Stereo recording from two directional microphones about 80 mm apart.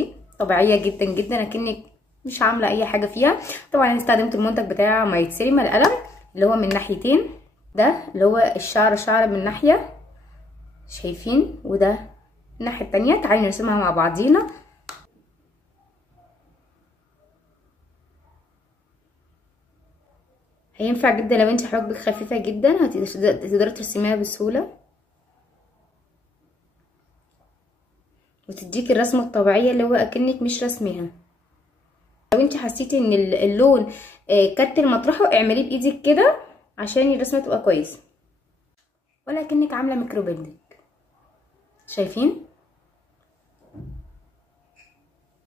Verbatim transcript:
طبيعيه جدا جدا اكنك مش عامله اي حاجه فيها. طبعا انا استخدمت المنتج بتاع مايت سيريما القلم اللي هو من ناحيتين، ده اللي هو الشعر شعر من ناحيه شايفين، وده الناحيه التانيه. تعالوا نرسمها مع بعضينا. هينفع جدا لو انت حواجبك خفيفه جدا، هتقدري ترسميها بسهوله وتديكي الرسمه الطبيعيه اللي هو اكنك مش رسميها. لو انت حسيتي ان اللون كتل مطرحه اعمليه بايدك كده عشان الرسمه تبقى كويسه، ولا كأنك عامله ميكرو بلدنج. شايفين؟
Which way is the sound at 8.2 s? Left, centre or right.
Left.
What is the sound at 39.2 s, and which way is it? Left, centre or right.
A woman's voice, left.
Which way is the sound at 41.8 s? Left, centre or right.
Left.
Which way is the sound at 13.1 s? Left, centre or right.
Left.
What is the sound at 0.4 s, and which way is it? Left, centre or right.
Speech, left.